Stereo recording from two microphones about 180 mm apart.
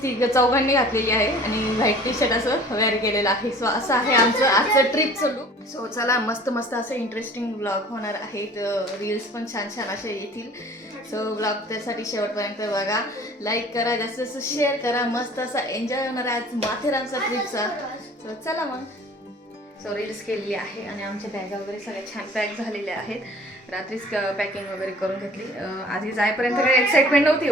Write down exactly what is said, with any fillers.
ती चौघांनी घातलेली आहे आणि व्हाईट टी शर्ट असं वेअर केलेलं आहे. सो असं आहे आमचं आजचं ट्रिपचं लुक. सो चला मस्त मस्त असं इंटरेस्टिंग ब्लॉग होणार आहे. तर रील्स पण छान छान असे येतील. सो ब्लॉग त्यासाठी शेवटपर्यंत बघा, लाईक करा, जास्त जास्त शेअर करा. मस्त असा एन्जॉय होणार आहे आज माथेरानचा ट्रिपचा. सो चला मग. सो रील्स केलेली आहे आणि आमच्या बॅगा वगैरे सगळ्या छान पॅक झालेल्या आहेत. रात्रीच पॅकिंग वगैरे करून घेतली. आधी जायपर्यंत काही एक्साइटमेंट नव्हती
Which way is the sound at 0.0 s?
15° left (ahead or behind).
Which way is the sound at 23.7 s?
5° left (ahead or behind).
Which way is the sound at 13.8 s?
15° left (ahead or behind).